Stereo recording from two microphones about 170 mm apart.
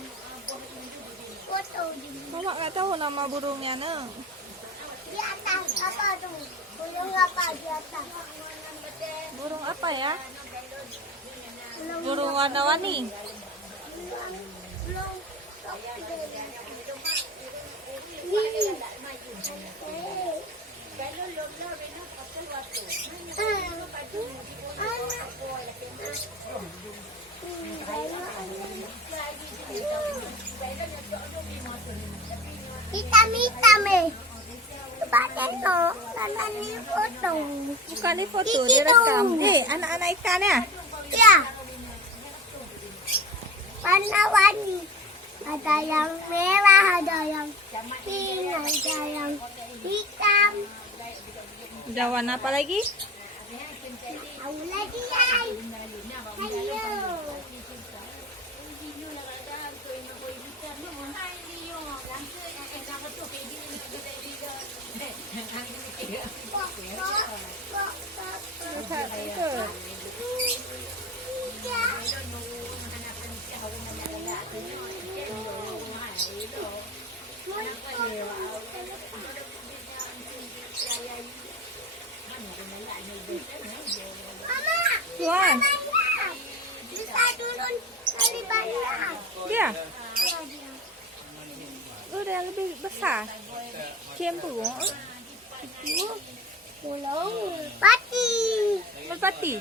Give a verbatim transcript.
Mama nggak tahu nama burungnya, Neng. Di atas apa tuh? Burung apa di atas? Burung apa ya? Burung warna-warni. Hitam-hitam eh. Badan no, kanan ni foto. Bukan ni foto, dia rekam. Eh, anak-anak ikan ya? Ya. Warna-warni. Ada yang merah, ada yang pink, ada yang hitam. Ada warna apa lagi? Tahu lagi ay. Ayo. Tuan. Bisa turun kali banyak. Ya. Udah yang lebih besar. Cemburung. Pulau Merpati. Merpati.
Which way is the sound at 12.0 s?
35° right (ahead or behind).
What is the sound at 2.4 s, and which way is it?
Speech, 30° right (ahead or behind).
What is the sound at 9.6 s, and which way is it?
Speech, 25° right (ahead or behind).